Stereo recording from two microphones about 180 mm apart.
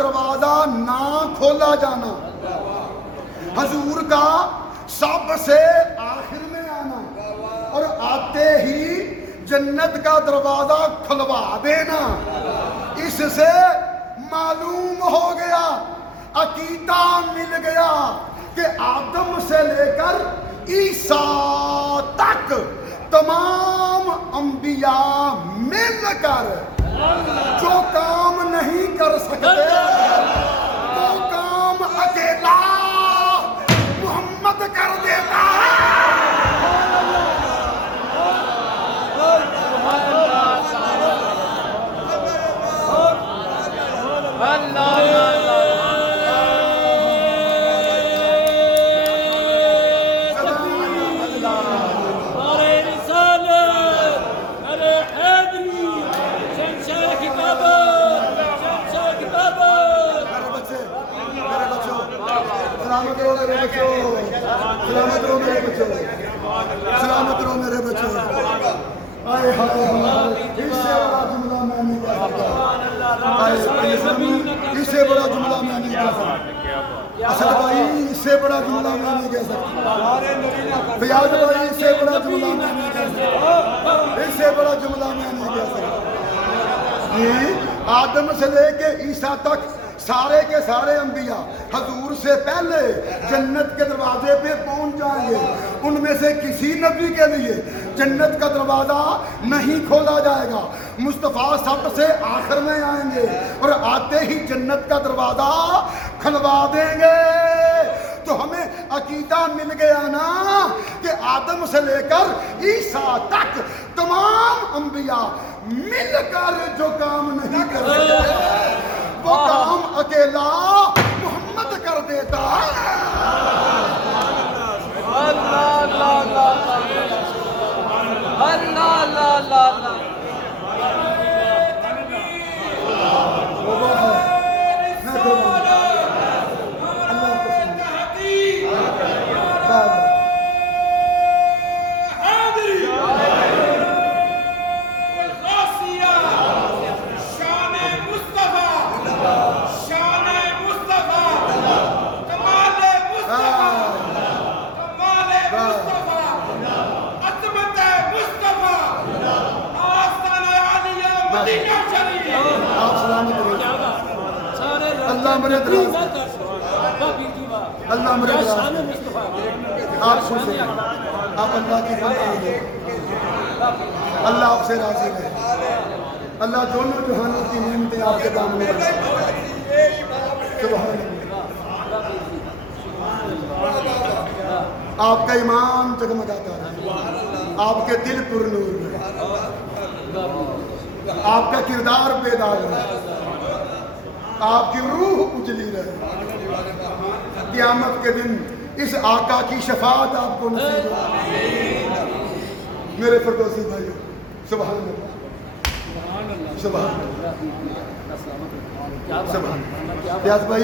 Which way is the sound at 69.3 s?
10° left (ahead or behind).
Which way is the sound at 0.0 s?
5° right (ahead or behind).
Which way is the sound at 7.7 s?
15° left (ahead or behind).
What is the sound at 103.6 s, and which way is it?
A man's voice, 10° left (ahead or behind).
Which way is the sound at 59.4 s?
30° left (ahead or behind).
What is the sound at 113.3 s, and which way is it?
Speech, 5° right (ahead or behind).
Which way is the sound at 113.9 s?
5° left (ahead or behind).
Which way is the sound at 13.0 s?
Centre (ahead or behind).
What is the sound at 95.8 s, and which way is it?
A man's voice, 10° left (ahead or behind).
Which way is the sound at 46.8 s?
30° left (ahead or behind).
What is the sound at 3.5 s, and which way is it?
A man's voice, centre (ahead or behind).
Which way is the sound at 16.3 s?
5° left (ahead or behind).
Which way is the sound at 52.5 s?
35° left (ahead or behind).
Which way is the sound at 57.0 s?
30° left (ahead or behind).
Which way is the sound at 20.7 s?
5° left (ahead or behind).